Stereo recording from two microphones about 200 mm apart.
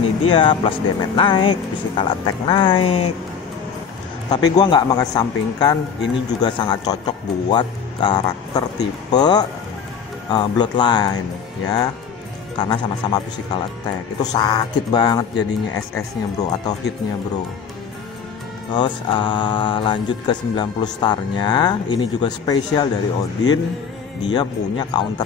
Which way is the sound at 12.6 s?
20° left (ahead or behind).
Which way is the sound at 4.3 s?
20° left (ahead or behind).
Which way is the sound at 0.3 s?
25° left (ahead or behind).